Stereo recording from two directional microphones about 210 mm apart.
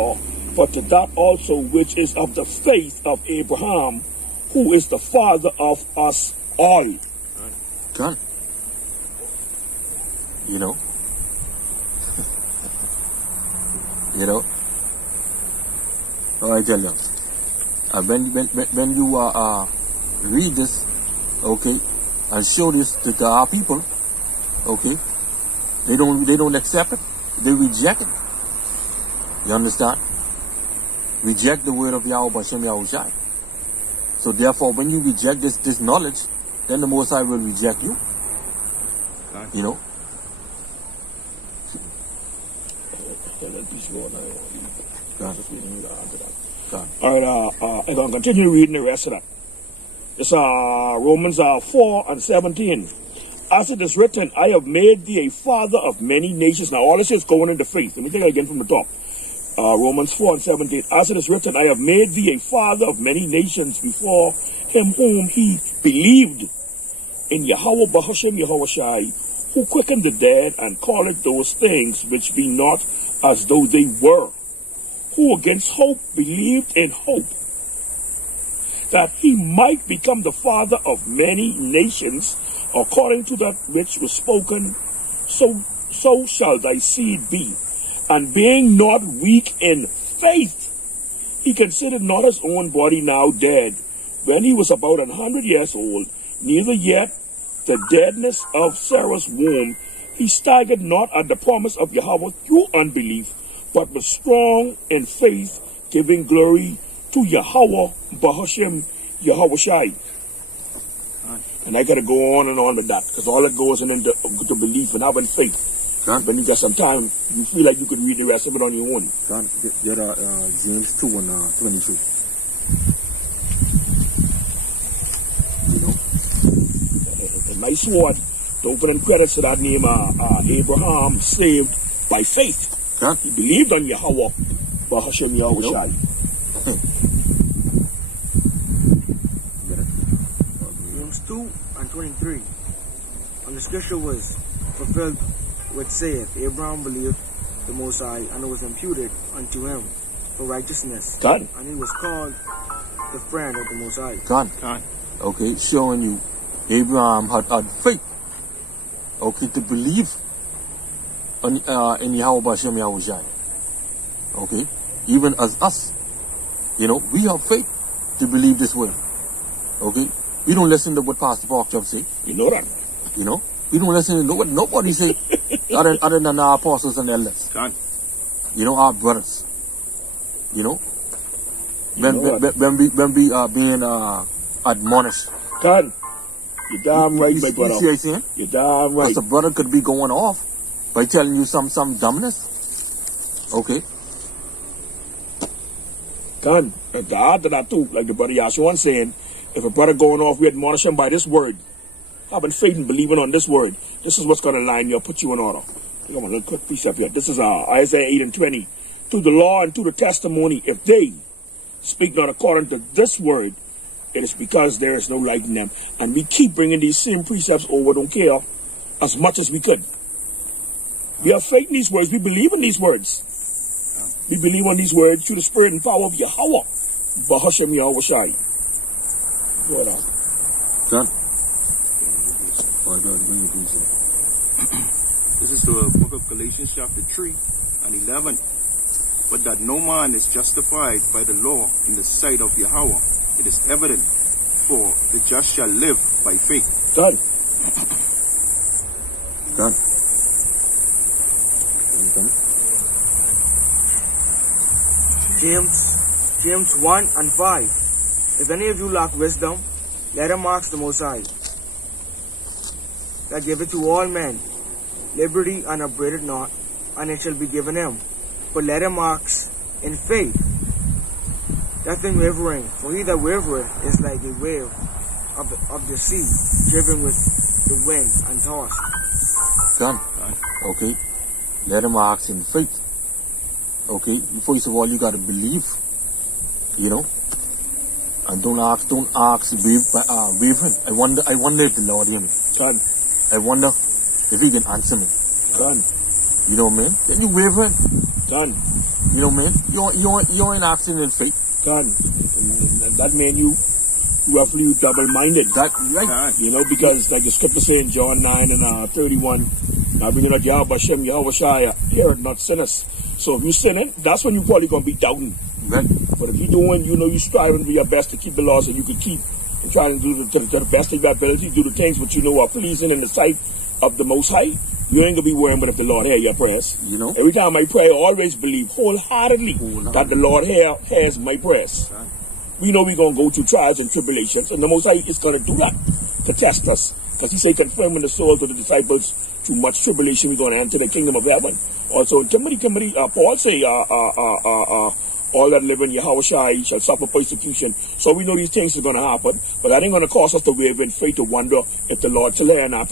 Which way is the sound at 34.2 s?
20° right (ahead or behind).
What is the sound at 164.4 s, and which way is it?
Speech, 20° right (ahead or behind).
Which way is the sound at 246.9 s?
25° left (ahead or behind).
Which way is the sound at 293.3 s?
15° right (ahead or behind).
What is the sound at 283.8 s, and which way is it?
Speech, 20° right (ahead or behind).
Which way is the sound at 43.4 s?
25° left (ahead or behind).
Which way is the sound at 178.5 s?
20° right (ahead or behind).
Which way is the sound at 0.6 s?
25° left (ahead or behind).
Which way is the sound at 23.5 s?
15° right (ahead or behind).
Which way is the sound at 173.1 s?
20° right (ahead or behind).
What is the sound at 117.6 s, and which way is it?
Speech, 25° left (ahead or behind).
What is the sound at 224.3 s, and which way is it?
Speech, 25° left (ahead or behind).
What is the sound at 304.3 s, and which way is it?
Speech, 25° left (ahead or behind).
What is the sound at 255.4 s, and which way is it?
Speech, 10° right (ahead or behind).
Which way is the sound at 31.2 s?
20° right (ahead or behind).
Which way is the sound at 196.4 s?
25° left (ahead or behind).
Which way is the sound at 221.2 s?
25° left (ahead or behind).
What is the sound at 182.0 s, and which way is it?
Speech, 20° right (ahead or behind).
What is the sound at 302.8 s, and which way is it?
Hum, 30° left (ahead or behind).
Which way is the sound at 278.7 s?
10° left (ahead or behind).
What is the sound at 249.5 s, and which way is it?
Speech, 20° right (ahead or behind).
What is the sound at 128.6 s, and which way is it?
Speech, 30° left (ahead or behind).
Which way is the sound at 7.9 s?
20° right (ahead or behind).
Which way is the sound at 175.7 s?
20° right (ahead or behind).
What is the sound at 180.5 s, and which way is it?
Speech, 15° right (ahead or behind).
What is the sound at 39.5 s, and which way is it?
Speech, 15° right (ahead or behind).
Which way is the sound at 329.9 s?
25° left (ahead or behind).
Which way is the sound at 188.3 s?
25° left (ahead or behind).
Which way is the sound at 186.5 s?
15° left (ahead or behind).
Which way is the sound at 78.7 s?
25° left (ahead or behind).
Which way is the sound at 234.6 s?
10° left (ahead or behind).